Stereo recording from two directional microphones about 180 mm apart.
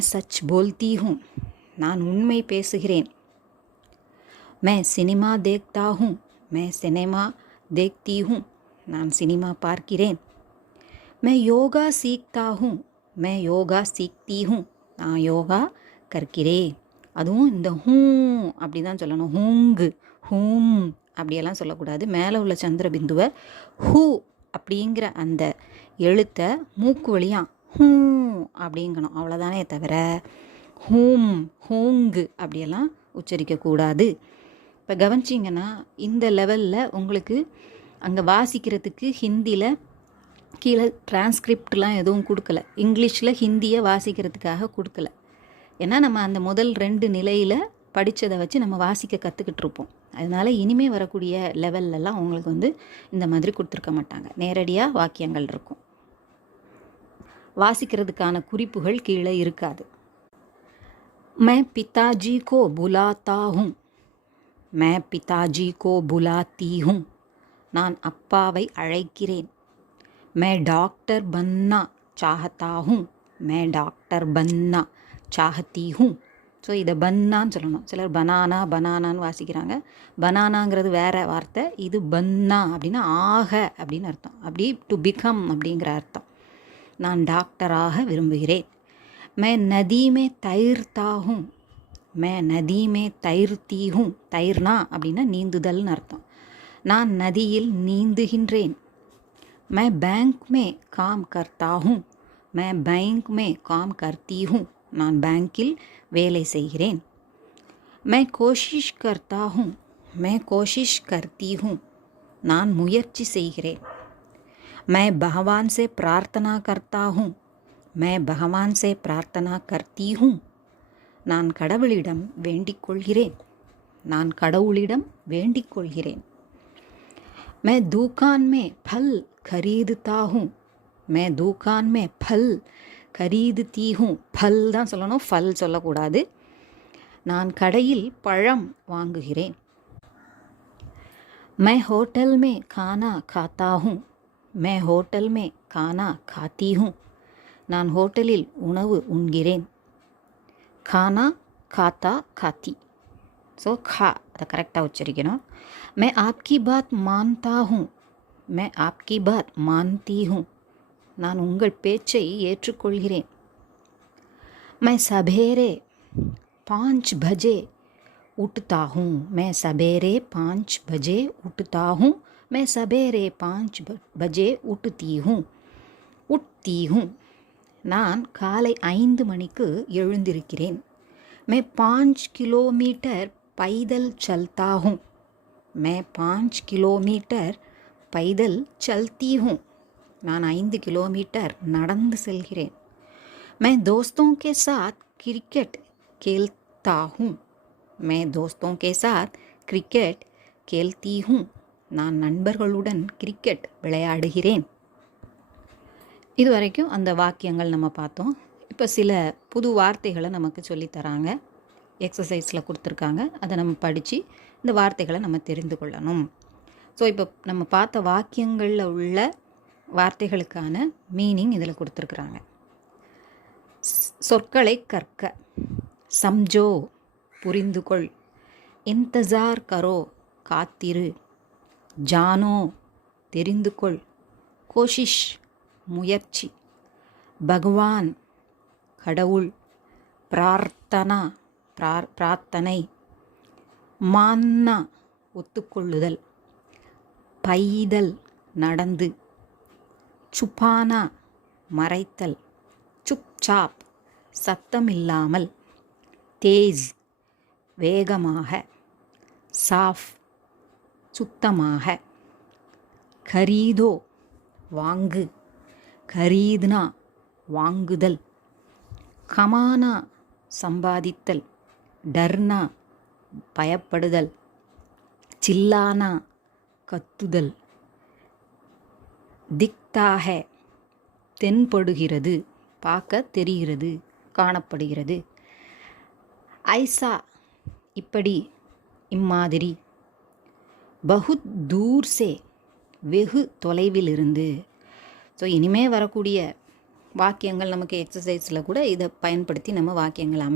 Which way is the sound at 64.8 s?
45° right (ahead or behind).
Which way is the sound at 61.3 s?
45° right (ahead or behind).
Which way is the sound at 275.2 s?
50° right (ahead or behind).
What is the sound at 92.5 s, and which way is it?
Speech, 45° right (ahead or behind).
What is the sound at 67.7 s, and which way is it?
A woman's voice, 45° right (ahead or behind).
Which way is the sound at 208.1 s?
50° right (ahead or behind).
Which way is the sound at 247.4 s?
50° right (ahead or behind).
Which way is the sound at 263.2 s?
50° right (ahead or behind).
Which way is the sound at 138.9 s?
55° right (ahead or behind).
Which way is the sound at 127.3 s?
55° right (ahead or behind).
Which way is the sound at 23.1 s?
55° right (ahead or behind).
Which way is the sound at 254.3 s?
50° right (ahead or behind).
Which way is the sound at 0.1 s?
50° right (ahead or behind).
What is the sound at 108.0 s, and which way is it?
Speech, 50° right (ahead or behind).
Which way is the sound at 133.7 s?
70° right (ahead or behind).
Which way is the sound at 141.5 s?
45° right (ahead or behind).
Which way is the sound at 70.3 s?
50° right (ahead or behind).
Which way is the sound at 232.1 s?
50° right (ahead or behind).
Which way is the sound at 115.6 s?
55° right (ahead or behind).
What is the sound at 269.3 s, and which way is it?
A woman's voice, 50° right (ahead or behind).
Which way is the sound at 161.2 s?
45° right (ahead or behind).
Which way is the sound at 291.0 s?
50° right (ahead or behind).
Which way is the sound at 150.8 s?
45° right (ahead or behind).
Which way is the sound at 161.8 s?
50° right (ahead or behind).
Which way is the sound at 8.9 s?
45° right (ahead or behind).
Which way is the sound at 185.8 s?
45° right (ahead or behind).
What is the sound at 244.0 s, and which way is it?
A woman's voice, 50° right (ahead or behind).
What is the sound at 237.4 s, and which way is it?
A woman's voice, 50° right (ahead or behind).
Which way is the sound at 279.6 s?
50° right (ahead or behind).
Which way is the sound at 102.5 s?
50° right (ahead or behind).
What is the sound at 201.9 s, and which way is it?
A woman's voice, 50° right (ahead or behind).